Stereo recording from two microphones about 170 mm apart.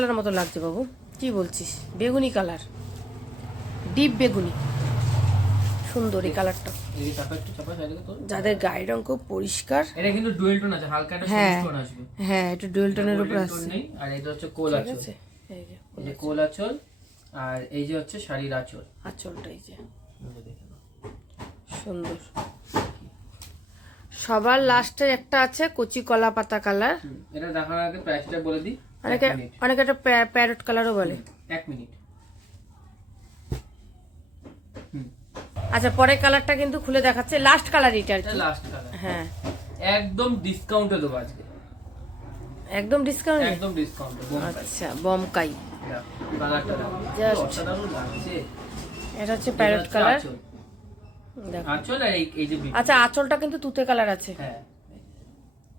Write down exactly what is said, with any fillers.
Colour মতো লাগছে বাবু, কি বলছিস? বেগুনি কালার, ডিপ বেগুনি, সুন্দর এই কালারটা। যাদের গায়ের রং খুব পরিষ্কার, এটা কিন্তু ডুয়েল টোন আছে, হালকা একটা সবুজ টোন আসবে। হ্যাঁ, এটা ডুয়েল টোনের উপর আছে। আর এটা হচ্ছে কোল আঁচল, এই যে এই কোল আঁচল, আর এই যে হচ্ছে শাড়ির আঁচল। আঁচলটা এই যে দেখেন সুন্দর। সবার লাস্টে একটা আছে কচি কলা পাতা কালার। এটা দেখার আগে প্রাইসটা বলে দিই। অনেকে অনেকে একটা প্যারট কালারও বলে। এক মিনিট। আচ্ছা, পরের কালারটা কিন্তু খুলে দেখাচ্ছে, লাস্ট কালার এটা। এটা লাস্ট কালার। হ্যাঁ, একদম ডিসকাউন্টে দেব আজকে, একদম ডিসকাউন্ট, একদম ডিসকাউন্ট। আচ্ছা, বমকাই কালারটা জাস্ট অসাধারণ লাগছে। এটা হচ্ছে প্যারট কালার। দেখো আঁচল, আর এই যে আচ্ছা, আঁচলটা কিন্তু তুতে কালার আছে। হ্যাঁ,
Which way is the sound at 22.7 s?
20° left (ahead or behind).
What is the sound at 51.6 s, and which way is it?
Speech, 10° left (ahead or behind).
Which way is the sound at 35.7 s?
10° right (ahead or behind).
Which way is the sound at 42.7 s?
5° right (ahead or behind).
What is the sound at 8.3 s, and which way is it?
Speech, 5° right (ahead or behind).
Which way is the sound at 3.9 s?
5° right (ahead or behind).